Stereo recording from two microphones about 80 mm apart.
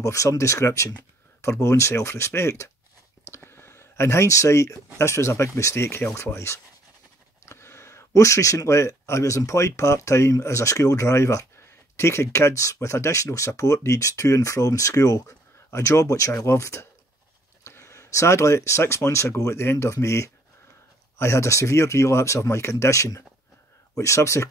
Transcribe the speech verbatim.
of some description for my own self-respect. In hindsight, this was a big mistake health-wise. Most recently, I was employed part-time as a school driver, taking kids with additional support needs to and from school, a job which I loved. Sadly, six months ago at the end of May, I had a severe relapse of my condition, which subsequently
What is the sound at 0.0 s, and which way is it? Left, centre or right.
Speech, left.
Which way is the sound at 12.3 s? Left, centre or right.
Left.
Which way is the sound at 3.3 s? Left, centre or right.
Left.